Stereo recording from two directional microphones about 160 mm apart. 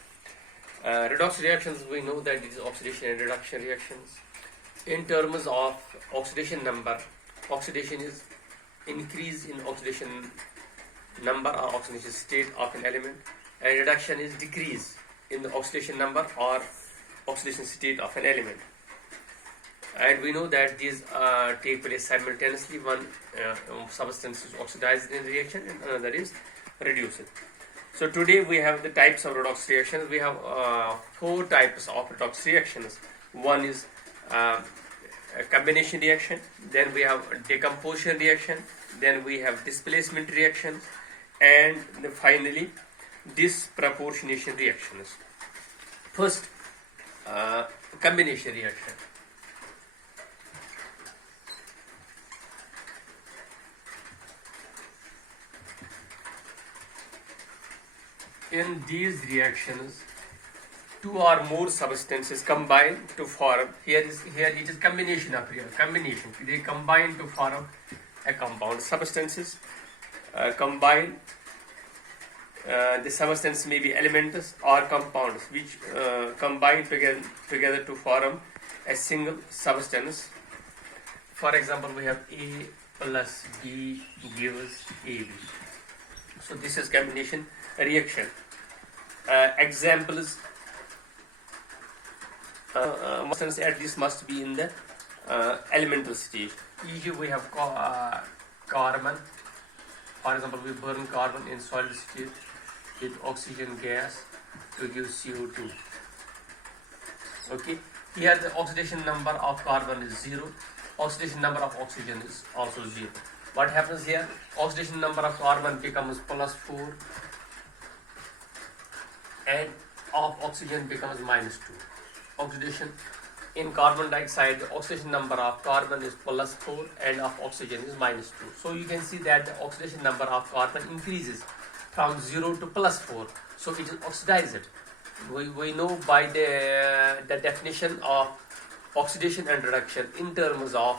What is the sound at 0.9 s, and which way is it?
Speech, 35° left (ahead or behind).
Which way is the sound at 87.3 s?
25° left (ahead or behind).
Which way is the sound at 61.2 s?
30° left (ahead or behind).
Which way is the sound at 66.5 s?
25° left (ahead or behind).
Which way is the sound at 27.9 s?
35° left (ahead or behind).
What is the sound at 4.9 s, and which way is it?
Speech, 30° left (ahead or behind).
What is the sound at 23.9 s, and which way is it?
Speech, 35° left (ahead or behind).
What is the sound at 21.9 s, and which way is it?
Speech, 40° left (ahead or behind).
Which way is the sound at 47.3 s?
25° left (ahead or behind).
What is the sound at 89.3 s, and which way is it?
Speech, 10° right (ahead or behind).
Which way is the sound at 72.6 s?
20° left (ahead or behind).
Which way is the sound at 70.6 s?
25° left (ahead or behind).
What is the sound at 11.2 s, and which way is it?
Speech, 40° left (ahead or behind).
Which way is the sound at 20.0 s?
35° left (ahead or behind).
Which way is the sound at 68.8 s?
35° left (ahead or behind).